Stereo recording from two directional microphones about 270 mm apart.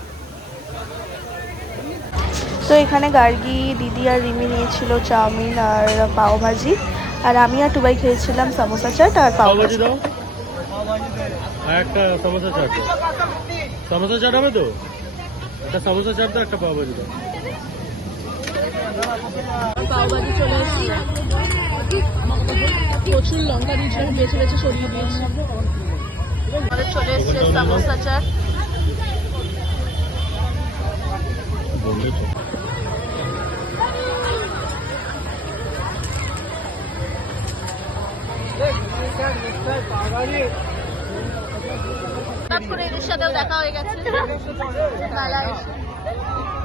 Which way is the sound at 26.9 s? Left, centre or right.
Centre.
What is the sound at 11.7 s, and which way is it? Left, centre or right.
Speech, right.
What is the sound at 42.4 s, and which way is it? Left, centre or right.
Speech, centre.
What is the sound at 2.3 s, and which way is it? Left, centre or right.
A woman's voice, centre.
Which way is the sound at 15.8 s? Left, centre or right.
Right.